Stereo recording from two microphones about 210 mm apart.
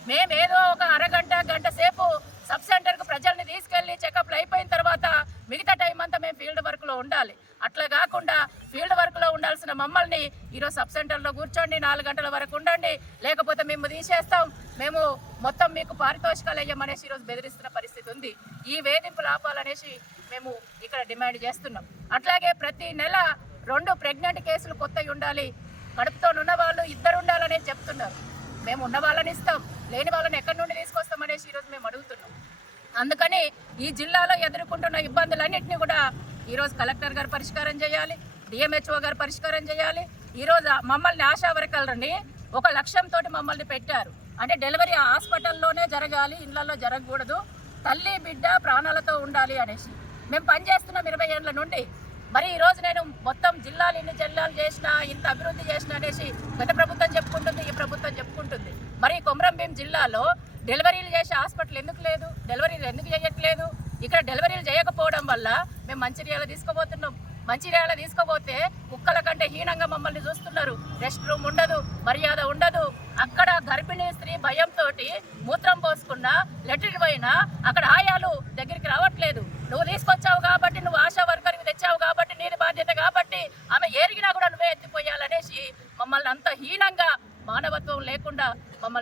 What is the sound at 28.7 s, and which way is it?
Speech, 5° left (ahead or behind).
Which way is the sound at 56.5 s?
5° left (ahead or behind).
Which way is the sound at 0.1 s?
10° left (ahead or behind).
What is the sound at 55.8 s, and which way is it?
Speech, 20° left (ahead or behind).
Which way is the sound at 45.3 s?
10° left (ahead or behind).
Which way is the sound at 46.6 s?
25° left (ahead or behind).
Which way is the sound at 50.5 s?
10° left (ahead or behind).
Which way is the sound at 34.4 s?
5° left (ahead or behind).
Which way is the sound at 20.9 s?
5° left (ahead or behind).